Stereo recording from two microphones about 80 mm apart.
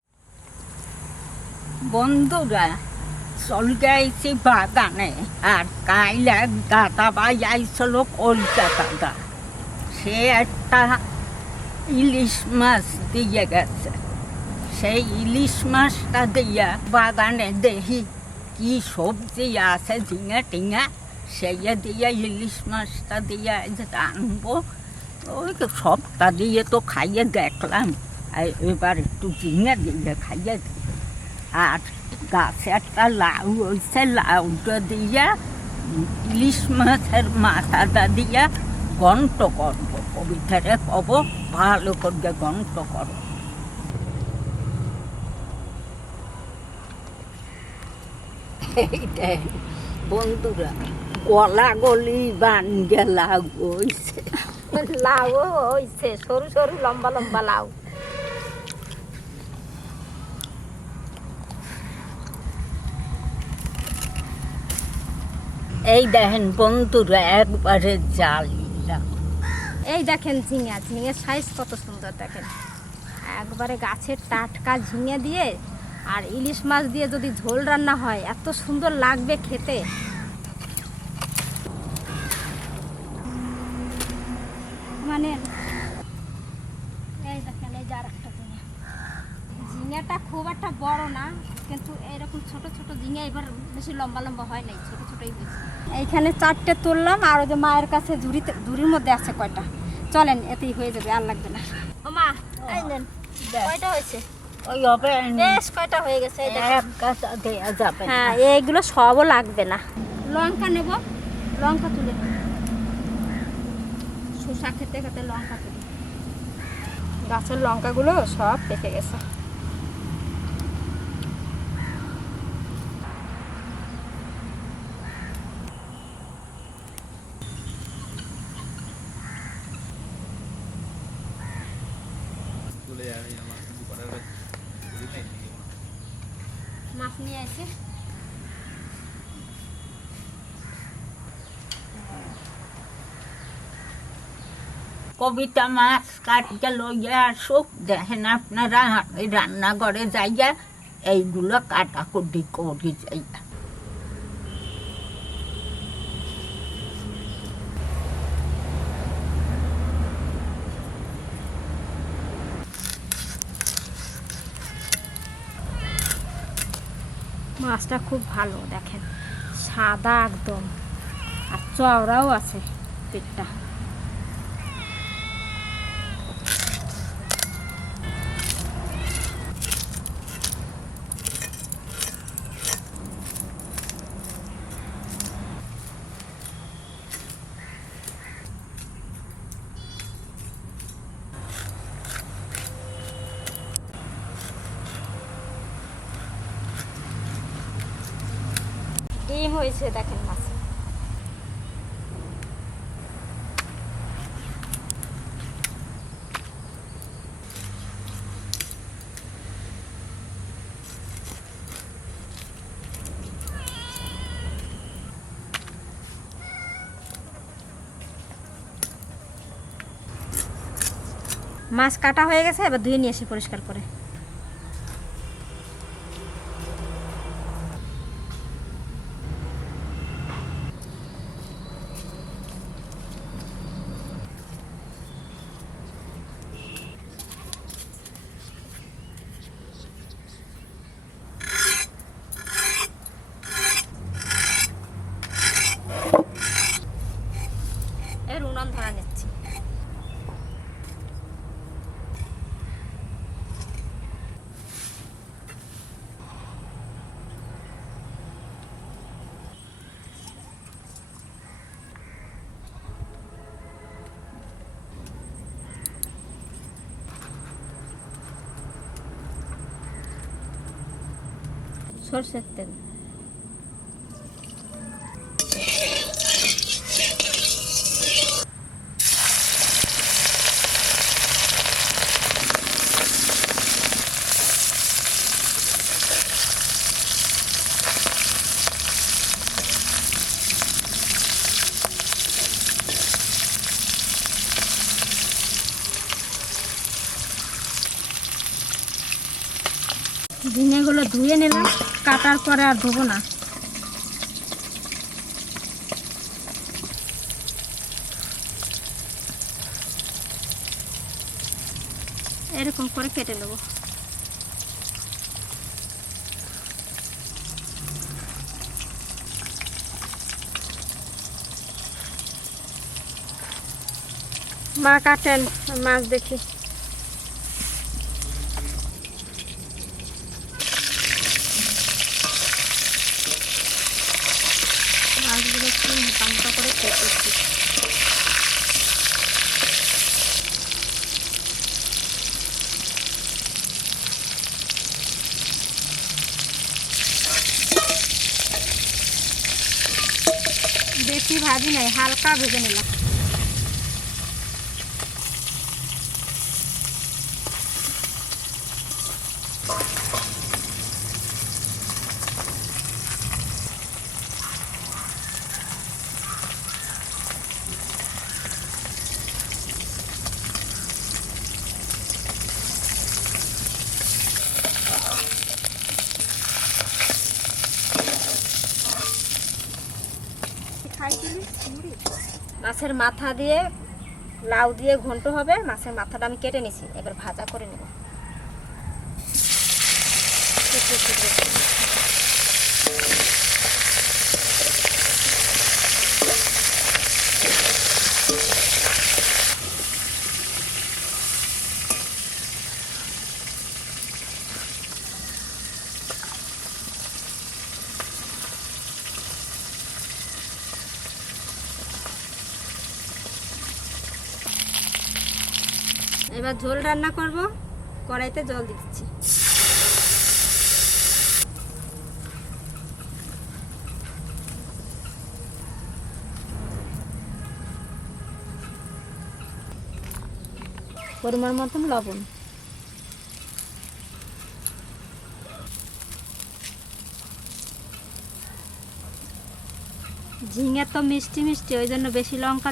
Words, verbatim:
বন্ধুরা চলে আইছি বাগানে, আর কাইল এক দাদা ভাই আইছিল কলকাতা, সে একটা ইলিশ মাছ দিয়ে গেছে। সেই ইলিশ মাছটা দিয়া বাগানে দেখি কি সবজি আছে ঝিঙা টিঙা, সেই দিয়ে ইলিশ মাছটা দিয়ে আনবো। ওই সবটা দিয়ে তো খাইয়ে দেখলাম, এবার একটু ঝিঙা দিয়ে খাইয়ে দিই। আর গাছে একটা লাউ হয়েছে, লাউটা দিয়া ইলিশ মাছের মাথাটা দিয়া গন্ট করবো। কবিতারে কব ভালো করে গন্ট করো। এইটাই বন্ধুরা গলা গলি বানিয়ে লাউ হয়েছে, লাউ হয়েছে সরু সরু লম্বা লম্বা লাউ। এই দেখেন বন্ধুরা একবারে জাল, এই দেখেন ঝিঙা, ঝিঙের সাইজ কত সুন্দর দেখেন, একবারে গাছের টাটকা ঝিঙে দিয়ে আর ইলিশ মাছ দিয়ে যদি ঝোল রান্না হয় এত সুন্দর লাগবে খেতে। মানে এই দেখেন এই যে আর একটা ঝিঙা, ঝিঙাটা খুব একটা বড় না, কিন্তু এরকম ছোট ছোট ঝিঙা, এবার বেশি লম্বা লম্বা হয় নাই, ছোট ছোটই হয়েছে। এইখানে চারটে তুললাম, আর ওই যে মায়ের কাছে ঝুড়িতে ঝুড়ির মধ্যে আছে কয়টা, চলেন এতেই হয়ে যাবে, আর লাগবে না। ও মা এই নেন কয়টা হয়েছে, ওই হবে বেশ কয়টা হয়ে গেছে। এই দেখেন দেয়া যাবে, হ্যাঁ এইগুলো সবও লাগবে না। লঙ্কা নেব, লঙ্কা তুলে নেব, শসা খেতে খেতে লঙ্কা তুলি। গাছের লঙ্কাগুলো সব পেকে গেছে। মাছ নিয়ে আসে কবিতা মাছ কাটতে লইয়া আসুক। দেখেন আপনারা রান্নাঘরে যাইয়া এইগুলো কাটাকুটি করি যাইয়া। মাছটা খুব ভালো দেখেন, সাদা একদম, আর চওড়াও আছে পেটটা। ডিম হয়েছে দেখেন মাছ। মাছ কাটা হয়ে গেছে, এবার ধুয়ে নিয়ে এসে পরিষ্কার করে। এবার উনুন ধরা নিচ্ছি। সরষের তেল, ঝিঙেগুলো ধুয়ে নিলাম, কাটার পরে আর ধোবো না। এরকম করে কেটে নেব। মা কাটেন, মাছ দেখি। মাছগুলো একটু পাঙ্কা করে কেটেছি। বেশি ভাজি নাই, হালকা ভেজে নিলাম। মাছের মাথা দিয়ে লাউ দিয়ে ঘন্ট হবে। মাছের মাথাটা আমি কেটে নিছি, এবার ভাজা করে নেব। এবার ঝোল রান্না করব। কড়াইতে জল দিচ্ছি। পরিমাণ মতন লবণ, ঝিঙে তো মিষ্টি মিষ্টি, ওই জন্য বেশি লঙ্কা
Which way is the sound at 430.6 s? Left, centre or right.
Centre.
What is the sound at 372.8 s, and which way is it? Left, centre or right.
Raindrop, left.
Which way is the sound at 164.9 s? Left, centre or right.
Centre.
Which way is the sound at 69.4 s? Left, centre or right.
Centre.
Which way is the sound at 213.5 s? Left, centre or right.
Centre.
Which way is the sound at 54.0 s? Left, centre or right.
Right.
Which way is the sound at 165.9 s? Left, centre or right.
Centre.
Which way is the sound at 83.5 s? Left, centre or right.
Centre.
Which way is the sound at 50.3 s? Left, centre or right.
Centre.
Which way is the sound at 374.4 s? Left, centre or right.
Centre.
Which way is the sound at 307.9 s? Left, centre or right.
Right.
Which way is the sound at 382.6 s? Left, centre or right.
Centre.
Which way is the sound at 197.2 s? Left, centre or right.
Centre.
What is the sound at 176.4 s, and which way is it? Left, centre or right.
Crushing, centre.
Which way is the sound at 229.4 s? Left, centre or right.
Centre.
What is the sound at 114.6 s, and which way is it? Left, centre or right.
Speech, centre.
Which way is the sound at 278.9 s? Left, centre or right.
Centre.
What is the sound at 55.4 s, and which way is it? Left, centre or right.
Speech, right.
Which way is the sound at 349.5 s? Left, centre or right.
Centre.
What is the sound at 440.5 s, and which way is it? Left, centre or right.
Speech, centre.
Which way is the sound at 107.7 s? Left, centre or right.
Left.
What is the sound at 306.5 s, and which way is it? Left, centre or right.
Water, right.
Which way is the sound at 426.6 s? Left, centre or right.
Centre.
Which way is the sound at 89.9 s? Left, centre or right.
Centre.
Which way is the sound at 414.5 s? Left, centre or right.
Centre.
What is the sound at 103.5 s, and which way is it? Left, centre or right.
Speech, centre.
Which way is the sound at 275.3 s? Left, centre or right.
Centre.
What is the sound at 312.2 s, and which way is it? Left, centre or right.
Speech, centre.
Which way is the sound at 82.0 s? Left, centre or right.
Right.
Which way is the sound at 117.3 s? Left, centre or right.
Centre.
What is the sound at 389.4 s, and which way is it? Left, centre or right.
Frying, centre.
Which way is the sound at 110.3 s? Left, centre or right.
Centre.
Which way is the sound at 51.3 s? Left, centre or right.
Right.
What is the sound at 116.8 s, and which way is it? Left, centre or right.
Crow, centre.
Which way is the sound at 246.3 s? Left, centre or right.
Centre.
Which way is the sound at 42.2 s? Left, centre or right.
Centre.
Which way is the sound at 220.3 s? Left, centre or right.
Centre.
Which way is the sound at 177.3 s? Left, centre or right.
Centre.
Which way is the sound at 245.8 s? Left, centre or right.
Left.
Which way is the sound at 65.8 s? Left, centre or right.
Centre.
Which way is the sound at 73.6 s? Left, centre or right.
Centre.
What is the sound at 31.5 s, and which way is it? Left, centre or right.
Speech, centre.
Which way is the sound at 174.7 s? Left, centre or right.
Right.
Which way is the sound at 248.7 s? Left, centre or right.
Centre.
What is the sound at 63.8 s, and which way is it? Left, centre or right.
Vehicle, centre.